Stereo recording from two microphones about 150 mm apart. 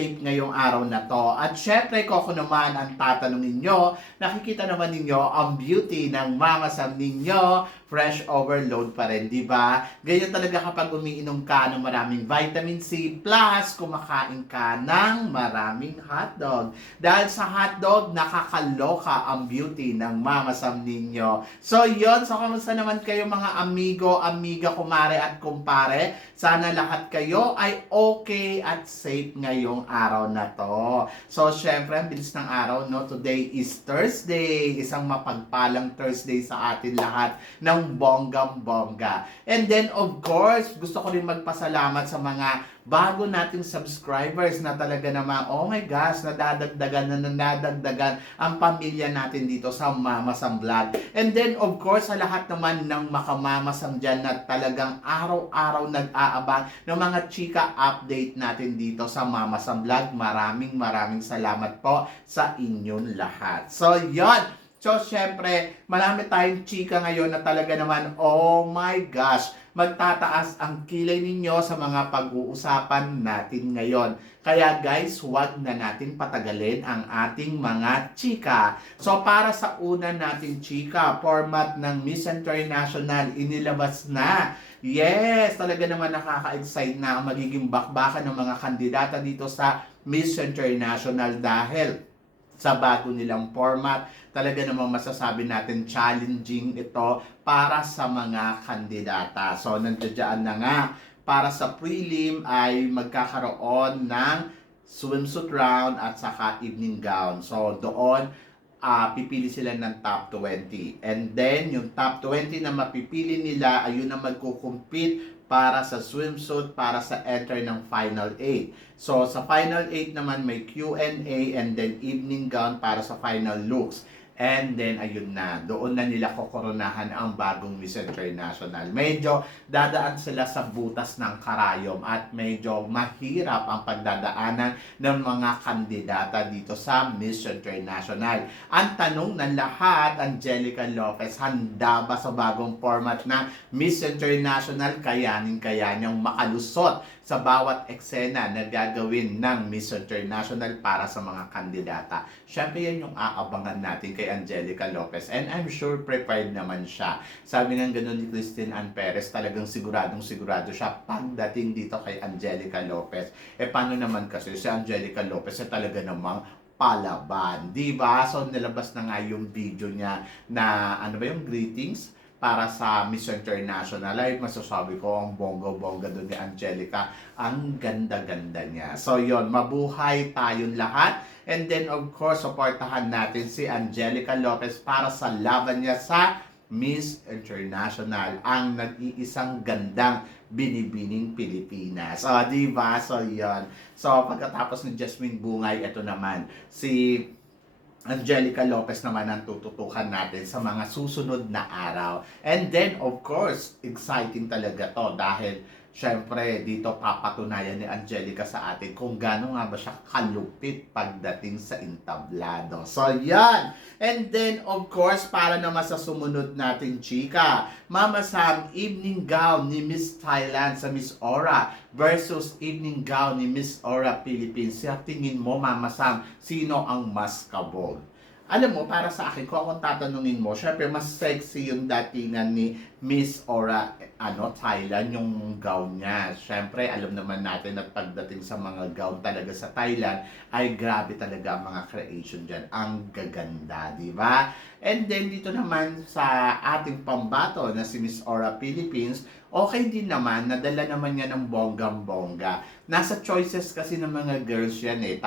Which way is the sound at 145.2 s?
5° left (ahead or behind).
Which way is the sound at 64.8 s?
5° left (ahead or behind).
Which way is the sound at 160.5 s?
5° left (ahead or behind).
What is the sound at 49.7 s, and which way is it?
Speech, 5° left (ahead or behind).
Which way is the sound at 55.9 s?
5° left (ahead or behind).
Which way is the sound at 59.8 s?
5° left (ahead or behind).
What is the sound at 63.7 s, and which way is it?
Speech, 5° left (ahead or behind).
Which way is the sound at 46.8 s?
5° left (ahead or behind).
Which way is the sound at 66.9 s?
5° left (ahead or behind).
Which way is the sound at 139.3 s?
5° left (ahead or behind).